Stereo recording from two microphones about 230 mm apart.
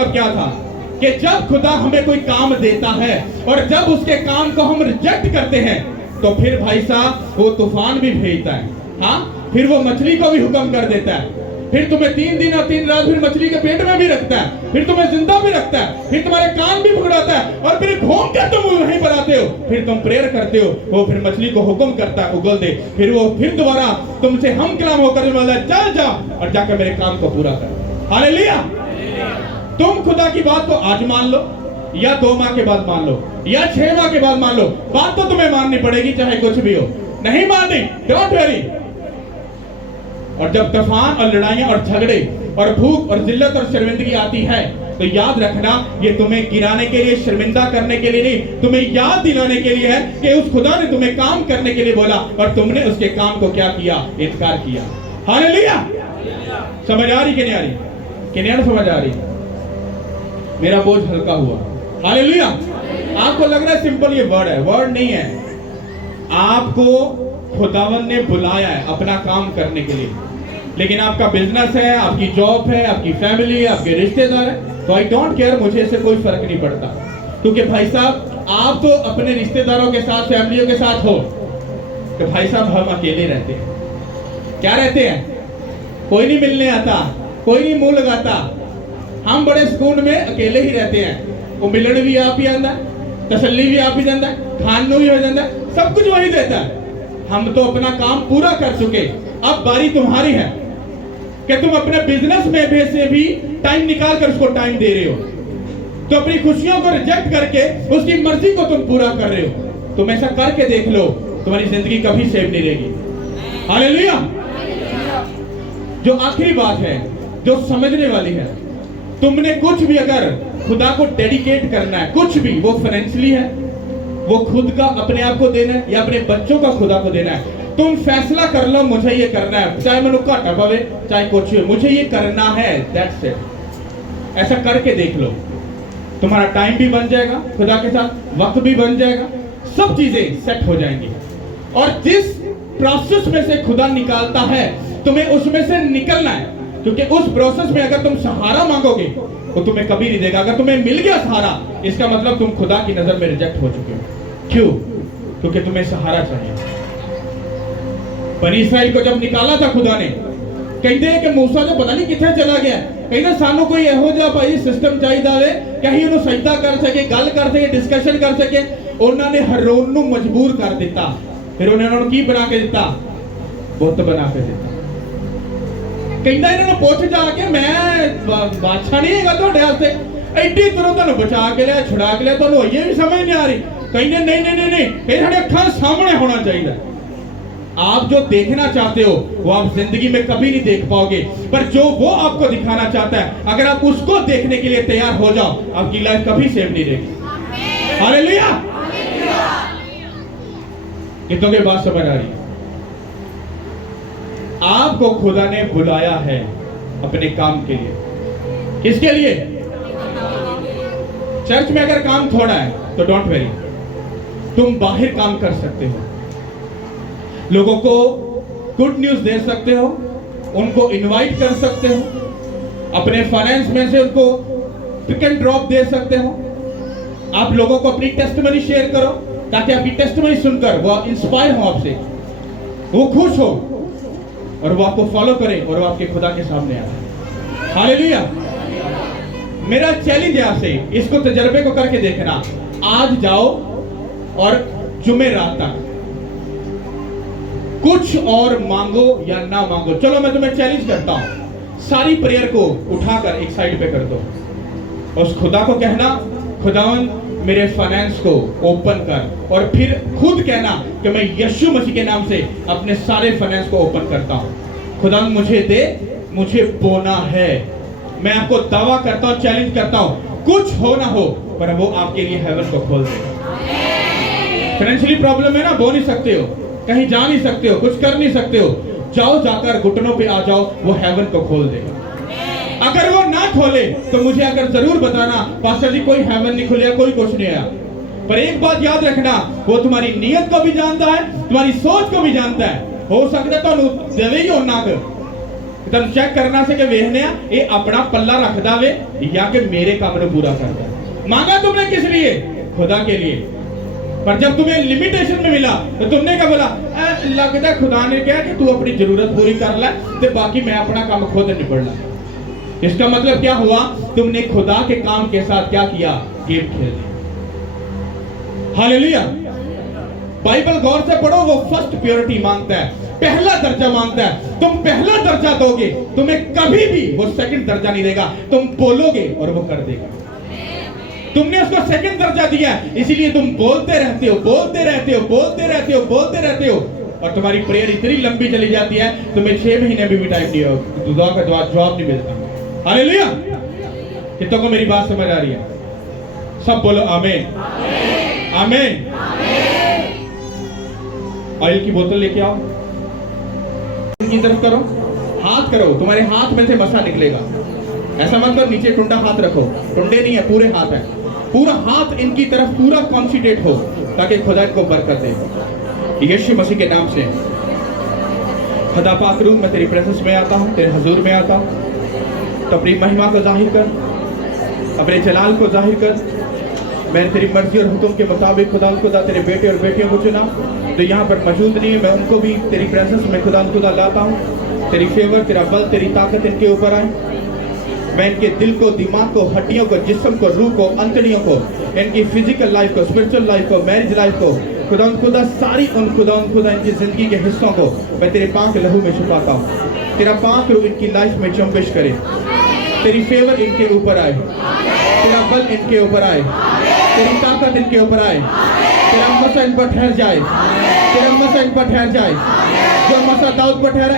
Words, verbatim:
क्या था कि जब खुदा हमें कोई काम देता है और जब उसके काम को हम रिजेक्ट करते हैं तो फिर भाई साहब वो तूफान भी भेजता है, हाँ, फिर वो मछली को भी हुक्म कर देता है, फिर तुम्हें तीन दिन और तीन रात फिर मछली के पेट में भी रखता है, फिर तुम्हें जिंदा भी रखता है, फिर तुम्हारे कान भी पकड़ाता है और फिर घूम कर तुम वहीं पर आते हो, फिर तुम प्रेयर करते हो, वो फिर मछली को हुक्म करता है उगल दे, फिर वो फिर दोबारा तुमसे हम कलाम होकर बोला चल जा और जाकर मेरे काम को पूरा कर। हालेलुया। तुम खुदा की बात को आज मान लो या दो माह के बाद मान लो या छह माह के बाद मान लो, बात तो तुम्हें माननी पड़ेगी चाहे कुछ भी हो। नहीं माननी, डोंट वरी। और जब तूफान और लड़ाइयां और झगड़े और भूख और जिल्लत और शर्मिंदगी आती है तो याद रखना ये तुम्हें गिराने के लिए, शर्मिंदा करने के लिए नहीं, तुम्हें याद दिलाने के लिए है कि उस खुदा ने तुम्हें काम करने के लिए बोला और तुमने उसके काम को क्या किया, इनकार किया। हालेलुया। समझ आ रही कि नहीं आ रही? कि नहीं समझ आ रही? मेरा बोझ हल्का हुआ। हालेलुया। आपको लग रहा है सिंपल ये वर्ड है, वर्ड नहीं है। आपको खुदावन ने बुलाया है अपना काम करने के लिए, लेकिन आपका बिजनेस है, आपकी जॉब है, आपकी फैमिली है, आपके रिश्तेदार है, तो आई डोंट केयर, मुझे इससे कोई फर्क नहीं पड़ता। क्योंकि भाई साहब आप तो अपने रिश्तेदारों के साथ, फैमिलियों के साथ हो, तो भाई साहब हम अकेले रहते हैं। क्या रहते हैं? कोई नहीं मिलने आता, कोई नहीं मुंह लगाता, हम बड़े सुकून में अकेले ही रहते हैं। वो मिलन भी आप ही आता है, तसल्ली भी आप ही जाता है, खाना भी हो जाता है, सब कुछ वही देता है। हम तो अपना काम पूरा कर चुके, अब बारी तुम्हारी है कि तुम अपने बिजनेस में भी से भी टाइम निकाल कर उसको टाइम दे रहे हो, तो अपनी खुशियों को रिजेक्ट करके उसकी मर्जी को तुम पूरा कर रहे हो। तुम ऐसा करके देख लो, तुम्हारी जिंदगी कभी सेफ नहीं रहेगी। हालेलुया। जो आखिरी बात है जो समझने वाली है, तुमने कुछ भी अगर खुदा को डेडिकेट करना है, कुछ भी, वो फाइनेंशियली है, वो खुद का अपने आप को देना है या अपने बच्चों का खुदा को देना है, तुम फैसला कर लो मुझे ये करना है, चाहे मैं घाटा पवे चाहे कुछ हो, मुझे ये करना है, दैट्स इट। ऐसा करके देख लो, तुम्हारा टाइम भी बन जाएगा खुदा के साथ, वक्त भी बन जाएगा, सब चीजें सेट हो जाएंगी। और जिस प्रोसेस में से खुदा निकालता है तुम्हें उसमें से निकलना है, क्योंकि उस प्रोसेस में अगर तुम सहारा मांगोगे वो तुम्हें कभी नहीं देगा। अगर तुम्हें मिल गया सहारा, इसका मतलब तुम खुदा की नजर में रिजेक्ट हो चुके हो। क्यों? क्योंकि तुम्हें सहारा चाहिए। बनी इस्राइल को जब निकाला था खुदा ने, कहते हैं कि मूसा जो पता नहीं कितने चला गया, कहते सानू कोई एहो जिहा भाई सिस्टम चाहिए है कहीं उन्हें सजदा कर सके, गल कर सके, डिस्कशन कर सके। उन्होंने हरोन नू मजबूर कर दिता, फिर उन्होंने की बना के दिता, बुत बना के दिता। कहता इन्होंने पूछ जाके मैं बादशाह नहीं है तुहाडे वास्ते, एडी तरह तुहानू बचा के लिया, छुड़ा के लिया, तुहानू ये भी समझ नहीं आ रही। कहते नहीं नहीं नहीं नहीं, ये साडे अखां सामने होना चाहिए। आप जो देखना चाहते हो वो आप जिंदगी में कभी नहीं देख पाओगे, पर जो वो आपको दिखाना चाहता है, अगर आप उसको देखने के लिए तैयार हो जाओ, आपकी लाइफ कभी सेफ नहीं रहेगी। हालेलुया। कितनों के बात समझ आ रही है? आपको खुदा ने बुलाया है अपने काम के लिए। किसके लिए? चर्च में अगर काम थोड़ा है तो डोंट वरी, तुम बाहर काम कर सकते हो। लोगों को गुड न्यूज दे सकते हो, उनको इनवाइट कर सकते हो, अपने फाइनेंस में से उनको पिक एंड ड्रॉप दे सकते हो। आप लोगों को अपनी टेस्टिमनी शेयर करो ताकि आपकी टेस्टिमनी सुनकर वो इंस्पायर हो, आपसे वो खुश हो और वो आपको फॉलो करें और वो आपके खुदा के सामने आए। हालेलुया। मेरा चैलेंज है आपसे, इसको तजर्बे को करके देखना। आज जाओ और जुमे रात तक कुछ और मांगो या ना मांगो, चलो मैं तुम्हें चैलेंज करता हूं, सारी प्रेयर को उठाकर एक साइड पे कर दो। उस खुदा को कहना, खुदावन मेरे फाइनेंस को ओपन कर, और फिर खुद कहना कि मैं यीशु मसीह के नाम से अपने सारे फाइनेंस को ओपन करता हूं। खुदावन मुझे दे, मुझे बोना है। मैं आपको दावा करता हूं, चैलेंज करता हूं, कुछ हो ना हो पर वो आपके लिए हेवन को खोल देगा। फाइनेंशियली प्रॉब्लम है ना, बो नहीं सकते हो, कहीं जा नहीं सकते हो, कुछ कर नहीं सकते हो, जाओ जाकर घुटनों पे आ जाओ, वो हेवन को खोल देगा। अगर वो ना खोले तो मुझे अगर जरूर बताना, पास्टर जी कोई हेवन नहीं खुलिया, कोई कुछ नहीं आया। पर एक बात याद रखना, वो तुम्हारी नीयत को भी जानता है, तुम्हारी सोच को भी जानता है। हो सकता है तो देवेगी और ना कर तुम चेक करना से कि वेखने ये अपना पल्ला रख दावे या कि मेरे काम को पूरा करता है। मांगा तुमने किस लिए? खुदा के लिए। पर जब तुम्हें लिमिटेशन में मिला तो तुमने क्या बोला? लगता है खुदा ने कहा कि तू अपनी जरूरत पूरी कर ले तो बाकी मैं अपना काम खुद निपट ला। इसका मतलब क्या हुआ? तुमने खुदा के काम के साथ क्या किया? गेम खेल दिया। हालेलुया। बाइबल गौर से पढ़ो, वो फर्स्ट प्योरिटी मांगता है, पहला दर्जा मांगता है। तुम पहला दर्जा दोगे, तुम्हें कभी भी वो सेकंड दर्जा नहीं देगा। तुम बोलोगे और वो कर देगा। तुमने उसको सेकंड दर्जा दिया, इसीलिए तुम बोलते रहते हो, बोलते रहते हो, बोलते रहते हो, बोलते रहते हो, और तुम्हारी प्रेयर इतनी लंबी चली जाती है, तुम्हें छह महीने में भी टाइम नहीं हो, दुआ का जवाब जवाब नहीं मिलता। हालेलुया। कितनों को मेरी बात समझ आ रही है? सब बोलो आमीन, आमीन। ऑयल की बोतल लेके आओ, की तरफ करो, हाथ करो, तुम्हारे हाथ में से मसा निकलेगा। ऐसा मत करो नीचे टुंडा हाथ रखो, टुंडे नहीं है, पूरे हाथ है। पूरा हाथ इनकी तरफ पूरा कॉन्सेंट्रेट हो ताकि खुदा इनको बरकत दे। यीशु मसीह के नाम से खुदा पाक रूह, मैं तेरी प्रेजेंस में आता हूँ, तेरे हुजूर में आता हूँ, तो अपनी महिमा को जाहिर कर, अपने जलाल को जाहिर कर। मैं तेरी मर्जी और हुक्म के मुताबिक खुदा खुदा तेरे बेटे और बेटियों को चुना तो यहाँ पर मौजूद नहीं है, मैं उनको भी तेरी प्रेजेंस में खुदा खुदा लाता हूँ। तेरी फेवर, तेरा बल, तेरी ताकत इनके ऊपर आए। मैं इनके दिल को, दिमाग को, हड्डियों को, जिस्म को, रूह को, अंतड़ियों को, इनकी फिजिकल लाइफ को, स्पिरिचुअल लाइफ को, मैरिज लाइफ को, खुदा खुदा सारी उन खुदा खुदा इनकी जिंदगी के हिस्सों को मैं तेरे पाक लहू में छुपाता हूँ। तेरा पाक रूह इनकी लाइफ में जंबिश करे, तेरी फेवर इनके ऊपर आए, तेरा बल इनके ऊपर आए, तेरी ताकत इनके ऊपर आए, तेरा मसा इन पर ठहर जाए, तेरा मसा इन पर ठहर जाए, जो मसा दाऊद पर ठहरा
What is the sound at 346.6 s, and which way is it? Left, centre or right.
Speech, right.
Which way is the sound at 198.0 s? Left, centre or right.
Right.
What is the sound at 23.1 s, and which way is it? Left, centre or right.
A man's voice, right.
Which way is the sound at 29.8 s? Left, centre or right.
Right.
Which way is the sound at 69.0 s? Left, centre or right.
Right.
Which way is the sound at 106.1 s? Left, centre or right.
Right.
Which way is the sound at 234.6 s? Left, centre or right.
Right.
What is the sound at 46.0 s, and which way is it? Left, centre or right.
A man's voice, right.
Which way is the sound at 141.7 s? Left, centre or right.
Right.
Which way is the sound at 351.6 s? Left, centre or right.
Right.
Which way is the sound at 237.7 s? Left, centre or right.
Right.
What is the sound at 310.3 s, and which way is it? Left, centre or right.
A man's voice, right.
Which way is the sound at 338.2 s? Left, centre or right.
Right.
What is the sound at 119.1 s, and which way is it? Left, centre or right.
A man's voice, right.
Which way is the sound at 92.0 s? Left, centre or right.
Right.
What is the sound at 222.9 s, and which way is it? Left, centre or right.
Speech, right.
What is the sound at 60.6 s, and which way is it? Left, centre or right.
A man's voice, right.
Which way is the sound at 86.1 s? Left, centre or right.
Right.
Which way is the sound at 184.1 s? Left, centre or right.
Right.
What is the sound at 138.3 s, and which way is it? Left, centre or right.
Speech, right.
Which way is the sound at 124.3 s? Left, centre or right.
Right.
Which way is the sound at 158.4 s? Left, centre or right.
Right.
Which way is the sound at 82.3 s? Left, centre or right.
Right.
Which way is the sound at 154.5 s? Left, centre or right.
Right.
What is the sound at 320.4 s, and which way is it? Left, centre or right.
A man's voice, right.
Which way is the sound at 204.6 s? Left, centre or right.
Right.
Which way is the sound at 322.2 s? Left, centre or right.
Right.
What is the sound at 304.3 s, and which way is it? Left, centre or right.
A man's voice, right.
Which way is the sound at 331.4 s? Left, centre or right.
Right.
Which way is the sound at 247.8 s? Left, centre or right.
Right.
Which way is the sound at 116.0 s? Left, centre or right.
Right.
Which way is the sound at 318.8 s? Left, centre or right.
Right.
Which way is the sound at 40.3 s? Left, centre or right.
Right.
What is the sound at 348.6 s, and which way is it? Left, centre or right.
Speech, right.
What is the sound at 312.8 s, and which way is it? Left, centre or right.
A man's voice, right.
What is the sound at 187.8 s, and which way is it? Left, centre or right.
A man's voice, right.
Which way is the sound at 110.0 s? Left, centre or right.
Right.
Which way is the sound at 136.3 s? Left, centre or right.
Right.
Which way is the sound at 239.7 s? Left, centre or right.
Right.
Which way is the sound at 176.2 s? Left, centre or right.
Right.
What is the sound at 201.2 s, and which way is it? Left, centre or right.
A man's voice, right.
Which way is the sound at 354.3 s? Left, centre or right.
Right.